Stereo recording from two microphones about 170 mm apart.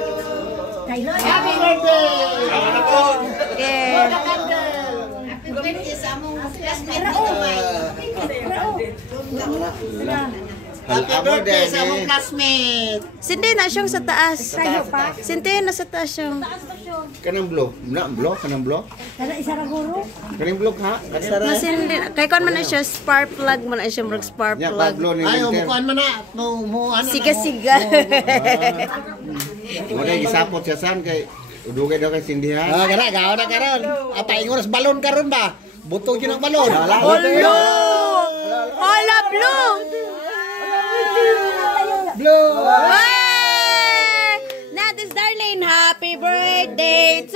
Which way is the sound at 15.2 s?
Centre (ahead or behind).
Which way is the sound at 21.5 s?
5° right (ahead or behind).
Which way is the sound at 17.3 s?
65° right (ahead or behind).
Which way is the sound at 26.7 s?
55° right (ahead or behind).